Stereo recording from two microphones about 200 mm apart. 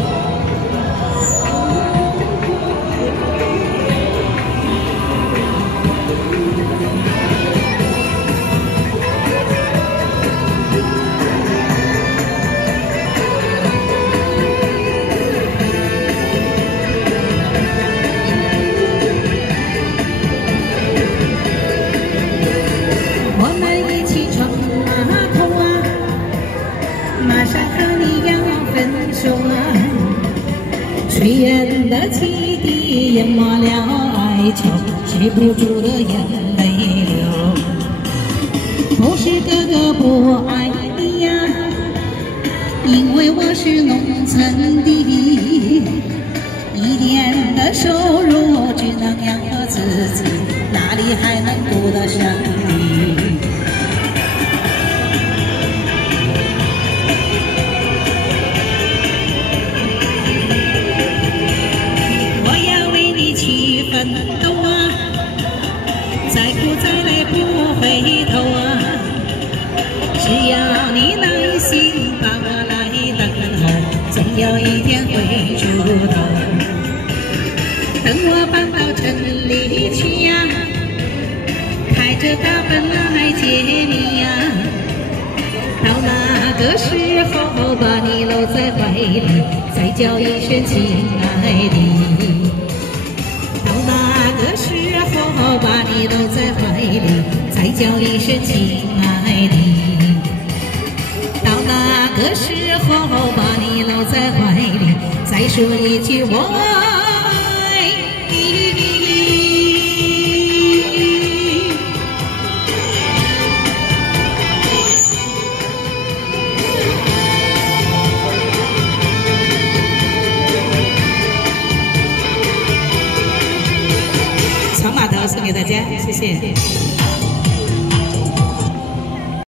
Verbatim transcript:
炊烟的汽笛淹没了哀愁，止不住的眼泪流。不是哥哥不爱你呀，因为我是农村的，一年的收入只能养活自己，哪里还能顾得上你？ 奋斗啊，再苦再累不回头啊！只要你耐心把我来等候，总有一天会出头。等我搬到城里去呀，开着大奔来接你呀。到那个时候，把你搂在怀里，再叫一声亲爱的。 的时候，把你搂在怀里，再叫一声亲爱的。到那个时候，把你搂在怀里，再说一句我爱你。长码头送给大家，谢谢。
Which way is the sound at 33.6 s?
55° right (ahead or behind).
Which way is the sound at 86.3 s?
50° left (ahead or behind).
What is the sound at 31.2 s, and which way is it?
Music, 45° right (ahead or behind).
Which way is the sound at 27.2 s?
45° right (ahead or behind).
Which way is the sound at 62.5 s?
35° left (ahead or behind).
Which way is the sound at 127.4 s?
35° left (ahead or behind).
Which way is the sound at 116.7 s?
35° left (ahead or behind).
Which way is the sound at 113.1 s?
40° left (ahead or behind).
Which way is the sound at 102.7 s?
50° left (ahead or behind).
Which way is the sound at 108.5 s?
55° left (ahead or behind).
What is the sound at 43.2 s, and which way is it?
Music, 20° left (ahead or behind).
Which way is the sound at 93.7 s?
55° left (ahead or behind).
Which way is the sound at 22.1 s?
50° right (ahead or behind).